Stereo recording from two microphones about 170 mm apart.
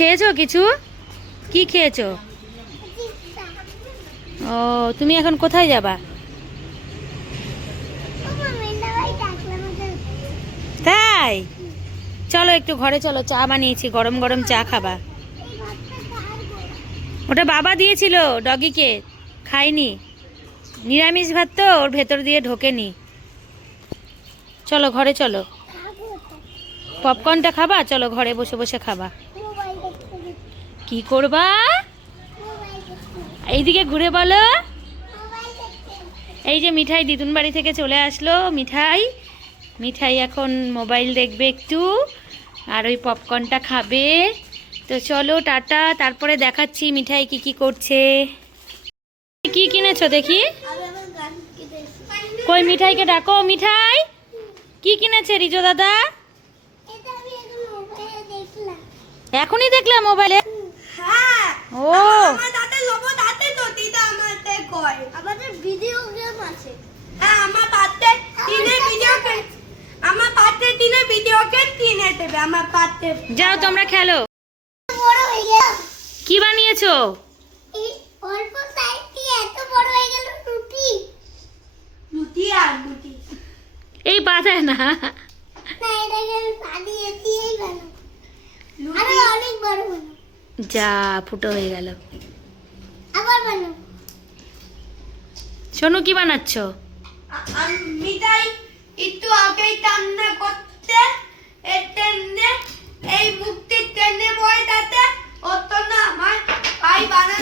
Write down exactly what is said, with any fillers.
খেয়েছো কিছু? কি খেয়েছো? ও, তুমি এখন কোথায় যাবা? তাই চলো একটু ঘরে চলো, চা বানিয়েছি, গরম গরম চা খাবা। ওটা বাবা দিয়েছিল ডগিকে, খাইনি, নিরামিষ ভাত তো ওর ভেতর দিয়ে ঢোকেনি। চলো ঘরে চলো, পপকর্নটা খাবা? চলো ঘরে বসে বসে খাবা। কি করবা? এইদিকে ঘুরে বলো। এই যে মিঠাই দিদুন বাড়ি থেকে চলে আসলো, মিঠাই মিঠাই এখন মোবাইল দেখবে একটু, আর ওই পপকর্নটা খাবে। তো চলো টাটা, তারপরে দেখাচ্ছি মিঠাই কি কি করছে। কি কিনেছো দেখি? কই মিঠাইকে ডাকো। মিঠাই কি কিনেছে রিজো দাদা? এখনই দেখলাম মোবাইলে। ও যাও তোমরা খেলো। কি বানিয়েছো? এই পাতায় না, যা ফুটো হয়ে গেল। সোনু কি বানাচ্ছ? মিঠাই একটু আগে রান্না করতে এই মুক্তি টেনে বই তাতে অত না আমার ভাই বানাচ্ছে।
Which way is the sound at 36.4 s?
10° left (ahead or behind).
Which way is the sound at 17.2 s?
10° left (ahead or behind).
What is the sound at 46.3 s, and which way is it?
Speech, 20° left (ahead or behind).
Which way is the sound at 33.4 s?
Centre (ahead or behind).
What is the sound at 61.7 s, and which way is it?
Speech, 5° left (ahead or behind).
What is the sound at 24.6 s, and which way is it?
A woman's voice, 5° left (ahead or behind).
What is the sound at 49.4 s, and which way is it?
Speech, 5° left (ahead or behind).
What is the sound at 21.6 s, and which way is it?
A woman's voice, 10° left (ahead or behind).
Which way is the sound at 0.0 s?
15° left (ahead or behind).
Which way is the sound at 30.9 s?
Centre (ahead or behind).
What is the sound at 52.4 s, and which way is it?
A woman's voice, 10° left (ahead or behind).